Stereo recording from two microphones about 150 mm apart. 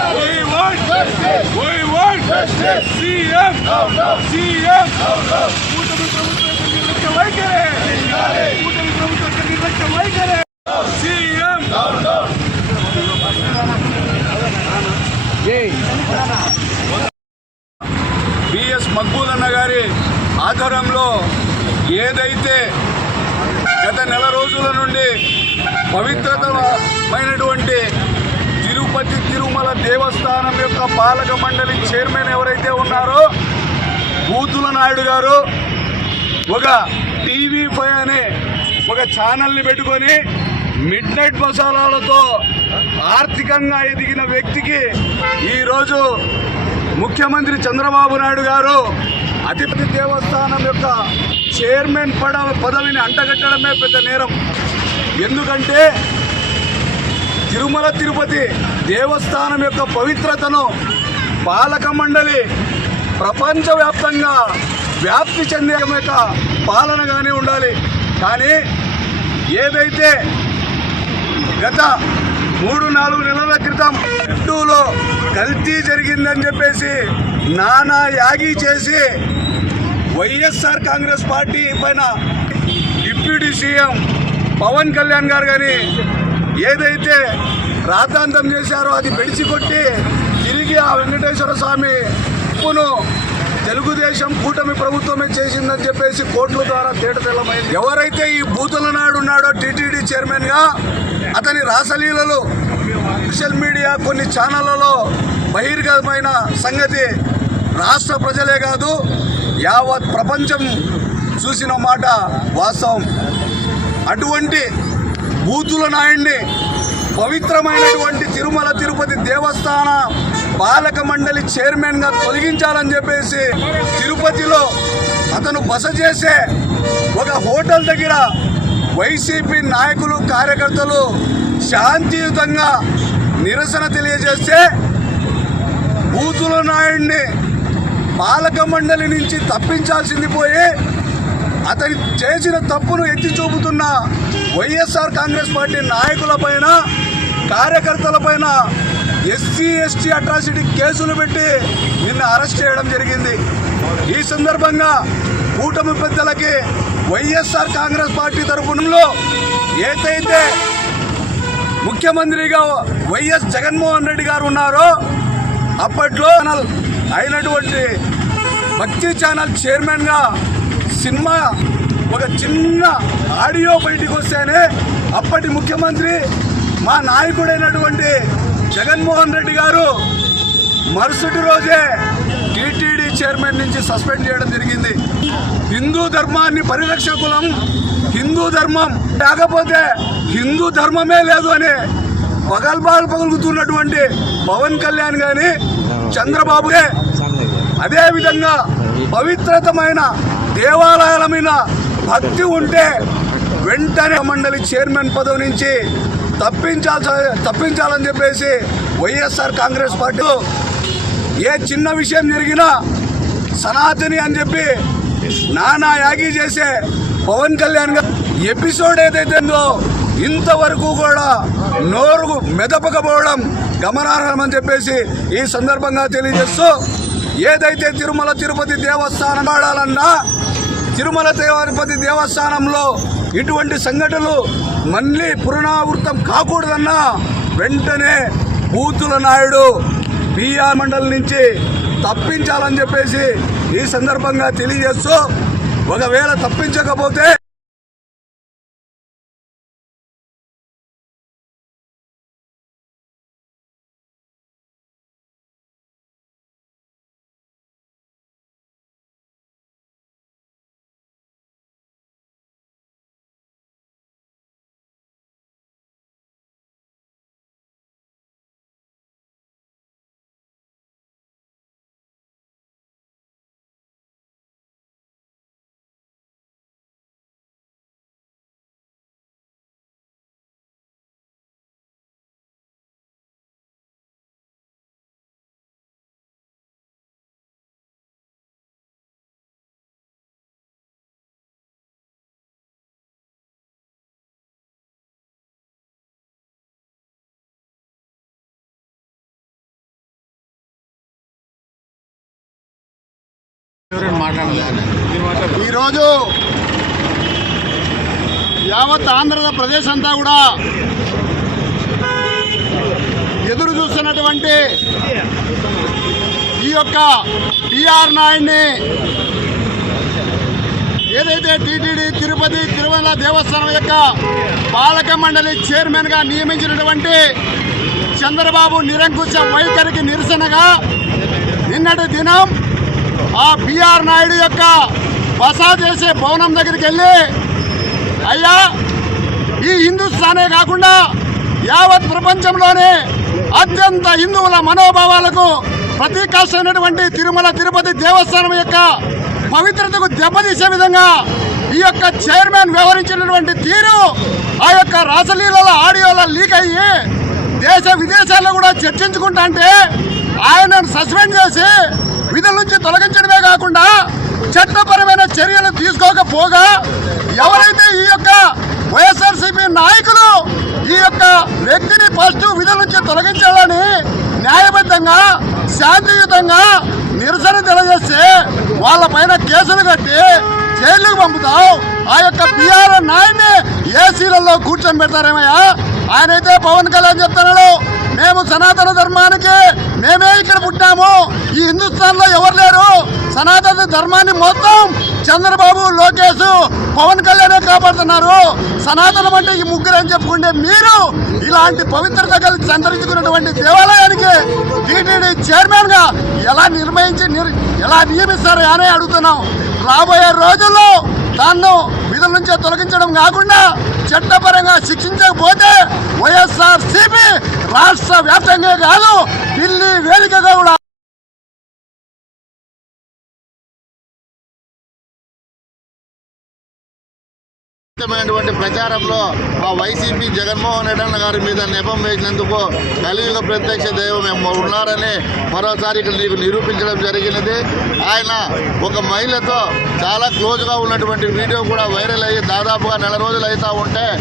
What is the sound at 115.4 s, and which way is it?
A man's voice, centre (ahead or behind).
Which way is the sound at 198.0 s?
5° left (ahead or behind).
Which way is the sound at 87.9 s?
15° right (ahead or behind).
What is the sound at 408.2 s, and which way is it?
Speech, 15° left (ahead or behind).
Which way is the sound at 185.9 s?
5° left (ahead or behind).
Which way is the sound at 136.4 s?
5° left (ahead or behind).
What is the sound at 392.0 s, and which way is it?
A man's voice, 10° left (ahead or behind).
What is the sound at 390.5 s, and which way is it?
A man's voice, 20° left (ahead or behind).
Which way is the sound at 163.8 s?
Centre (ahead or behind).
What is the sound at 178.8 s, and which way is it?
A man's voice, 20° left (ahead or behind).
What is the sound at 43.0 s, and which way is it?
A man's voice, 75° left (ahead or behind).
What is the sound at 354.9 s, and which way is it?
A man's voice, 10° left (ahead or behind).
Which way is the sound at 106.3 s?
5° left (ahead or behind).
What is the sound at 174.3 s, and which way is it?
A man's voice, 15° left (ahead or behind).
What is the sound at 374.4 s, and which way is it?
Vehicle, 15° left (ahead or behind).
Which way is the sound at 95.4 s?
30° right (ahead or behind).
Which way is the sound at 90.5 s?
35° right (ahead or behind).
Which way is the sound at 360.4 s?
10° left (ahead or behind).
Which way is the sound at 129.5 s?
Centre (ahead or behind).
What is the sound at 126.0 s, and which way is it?
Speech, centre (ahead or behind).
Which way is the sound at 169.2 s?
Centre (ahead or behind).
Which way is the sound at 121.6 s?
5° left (ahead or behind).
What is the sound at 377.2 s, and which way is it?
Speech, 15° left (ahead or behind).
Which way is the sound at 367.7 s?
50° left (ahead or behind).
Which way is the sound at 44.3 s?
50° left (ahead or behind).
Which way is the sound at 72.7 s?
15° left (ahead or behind).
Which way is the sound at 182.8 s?
5° left (ahead or behind).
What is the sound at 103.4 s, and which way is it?
A man's voice, 5° left (ahead or behind).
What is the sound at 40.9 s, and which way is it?
A man's voice, 70° left (ahead or behind).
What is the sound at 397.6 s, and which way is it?
Speech, 15° left (ahead or behind).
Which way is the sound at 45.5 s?
40° left (ahead or behind).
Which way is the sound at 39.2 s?
50° left (ahead or behind).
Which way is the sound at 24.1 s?
10° left (ahead or behind).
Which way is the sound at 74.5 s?
25° right (ahead or behind).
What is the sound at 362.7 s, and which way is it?
A man's voice, 15° left (ahead or behind).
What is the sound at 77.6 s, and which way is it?
A man's voice, 20° left (ahead or behind).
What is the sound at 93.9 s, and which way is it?
A man's voice, 30° right (ahead or behind).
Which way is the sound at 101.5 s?
5° left (ahead or behind).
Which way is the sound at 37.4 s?
30° left (ahead or behind).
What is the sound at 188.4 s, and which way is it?
A man's voice, 5° left (ahead or behind).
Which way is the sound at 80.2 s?
45° left (ahead or behind).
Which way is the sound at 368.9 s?
20° left (ahead or behind).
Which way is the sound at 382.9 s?
15° left (ahead or behind).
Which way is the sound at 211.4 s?
5° right (ahead or behind).